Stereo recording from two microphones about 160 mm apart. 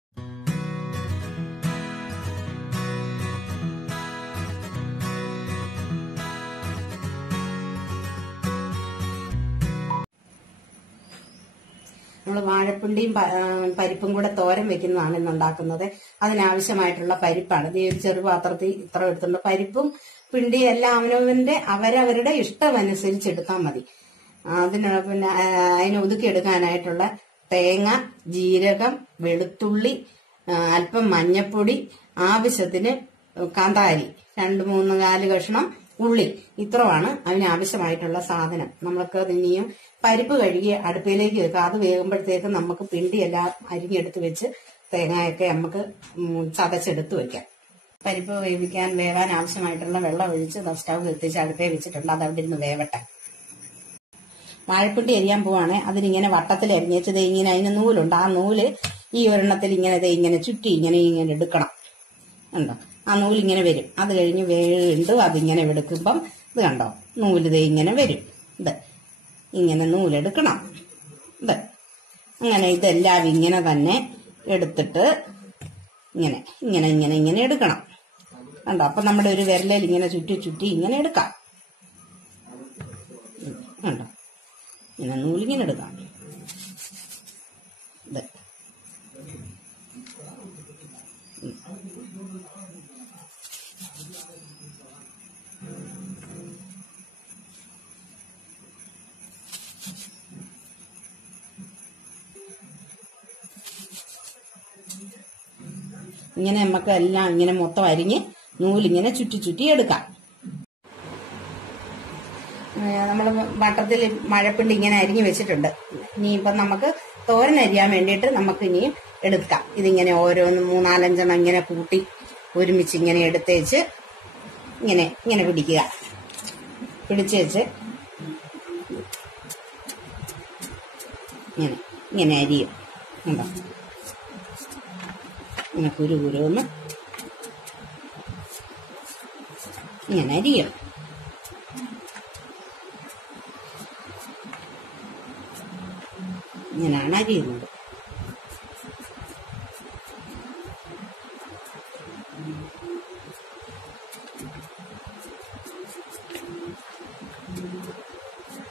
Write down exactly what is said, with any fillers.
നമ്മൾ വാഴപ്പിണ്ടിയും പരിപ്പും കൂടെ തോരൻ വെക്കുന്നതാണ് ഇന്ന് ഉണ്ടാക്കുന്നത്. അതിനാവശ്യമായിട്ടുള്ള പരിപ്പാണ്. ഇത് ഒരു ചെറുപാത്രത്തിൽ ഇത്ര എടുത്തിട്ടുണ്ട്. പരിപ്പും പിണ്ടിയും എല്ലാം അവനവന്റെ അവരവരുടെ ഇഷ്ടമനുസരിച്ച് എടുത്താൽ മതി. അതിന് പിന്നെ അതിനെ ഒതുക്കിയെടുക്കാനായിട്ടുള്ള തേങ്ങ, ജീരകം, വെളുത്തുള്ളി, അല്പം മഞ്ഞപ്പൊടി, ആവശ്യത്തിന് കാന്താരി, രണ്ട് മൂന്ന് നാല് കഷ്ണം ഉള്ളി, ഇത്രയാണ് അതിനാവശ്യമായിട്ടുള്ള സാധനം. നമ്മൾക്ക് ഇനിയും പരിപ്പ് കഴുകി അടുപ്പിലേക്ക് വെക്കുക. അത് വേകുമ്പോഴത്തേക്ക് നമുക്ക് പിണ്ടിയെല്ലാം അരിഞ്ഞെടുത്ത് വെച്ച് തേങ്ങയൊക്കെ നമുക്ക് ചതച്ചെടുത്ത് വെക്കാം. പരിപ്പ് വേവിക്കാൻ വേവാൻ ആവശ്യമായിട്ടുള്ള വെള്ളം ഒഴിച്ച് സ്റ്റവ് കത്തിച്ച് അടുപ്പേ വെച്ചിട്ടുണ്ട്. അത് അവിടെ ഇരുന്ന് വേവട്ടെ. വാഴപ്പിണ്ടി അരിയാൻ പോവാണ്. അതിനിങ്ങനെ വട്ടത്തിൽ അരിഞ്ഞത് ഇങ്ങനെ അതിന് നൂലുണ്ട്. ആ നൂല് ഈ ഒരെണ്ണത്തിൽ ഇങ്ങനെ ഇങ്ങനെ ചുറ്റി ഇങ്ങനെ ഇങ്ങനെ എടുക്കണം. ഉണ്ടോ? ആ നൂലിങ്ങനെ വരും. അത് കഴിഞ്ഞ് വീണ്ടും അതിങ്ങനെ എടുക്കുമ്പം ഇത് കണ്ടോ, നൂല് ഇങ്ങനെ വരും. ഇത് ഇങ്ങനെ നൂലെടുക്കണം. ഇത് അങ്ങനെ ഇതെല്ലാം ഇങ്ങനെ തന്നെ എടുത്തിട്ട് ഇങ്ങനെ ഇങ്ങനെ ഇങ്ങനെ ഇങ്ങനെ എടുക്കണം. കണ്ടോ? അപ്പൊ നമ്മുടെ ഒരു വിരലിൽ ഇങ്ങനെ ചുറ്റി ചുറ്റി ഇങ്ങനെ എടുക്കാം. കണ്ടോ? ഇങ്ങനെ നൂലിങ്ങനെ എടുക്കാം. ഇത് ഇങ്ങനെ നമുക്ക് എല്ലാം ഇങ്ങനെ മൊത്തം അരിഞ്ഞ് നൂലിങ്ങനെ ചുറ്റി ചുറ്റി എടുക്കാം. നമ്മൾ വട്ടത്തിൽ മഴപ്പിണ്ടി ഇങ്ങനെ അരിഞ്ഞു വെച്ചിട്ടുണ്ട്. ഇനിയിപ്പം നമുക്ക് തോരൻ അരിയാൻ വേണ്ടിയിട്ട് നമുക്ക് ഇനിയും എടുക്കാം. ഇതിങ്ങനെ ഓരോന്ന് മൂന്നാലഞ്ചെണ്ണം ഇങ്ങനെ കൂട്ടി ഒരുമിച്ച് ഇങ്ങനെ എടുത്തേച്ച് ഇങ്ങനെ ഇങ്ങനെ പിടിക്കുക. പിടിച്ചു വെച്ച് ഇങ്ങനെ ഇങ്ങനെ അരിയും. ഉണ്ടോ? ഇങ്ങനെ കുരു കുരുന്ന് ഇങ്ങനെ അരിയും. ഇങ്ങനെയാണ് അരിയുന്നത്.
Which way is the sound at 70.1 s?
40° right (ahead or behind).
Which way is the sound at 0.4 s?
Centre (ahead or behind).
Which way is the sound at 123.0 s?
50° right (ahead or behind).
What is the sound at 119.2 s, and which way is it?
Speech, 55° right (ahead or behind).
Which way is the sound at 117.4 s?
75° right (ahead or behind).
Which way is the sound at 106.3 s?
40° right (ahead or behind).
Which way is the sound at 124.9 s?
40° right (ahead or behind).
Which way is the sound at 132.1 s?
55° right (ahead or behind).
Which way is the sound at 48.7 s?
40° right (ahead or behind).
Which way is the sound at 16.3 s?
70° right (ahead or behind).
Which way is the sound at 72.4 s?
45° right (ahead or behind).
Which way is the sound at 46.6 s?
75° right (ahead or behind).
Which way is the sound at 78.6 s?
40° right (ahead or behind).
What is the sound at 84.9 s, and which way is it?
Speech, 40° right (ahead or behind).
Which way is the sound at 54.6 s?
35° right (ahead or behind).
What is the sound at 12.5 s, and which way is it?
A woman's voice, 75° right (ahead or behind).